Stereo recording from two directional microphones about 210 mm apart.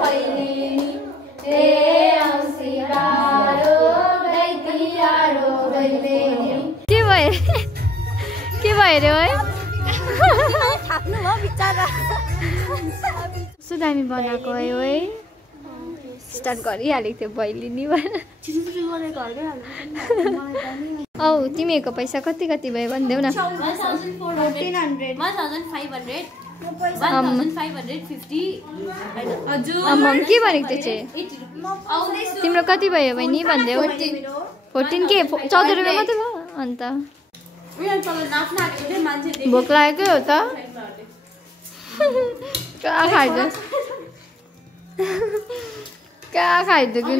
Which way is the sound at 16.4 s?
5° left (ahead or behind).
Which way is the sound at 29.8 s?
Centre (ahead or behind).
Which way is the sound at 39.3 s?
Centre (ahead or behind).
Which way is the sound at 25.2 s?
Centre (ahead or behind).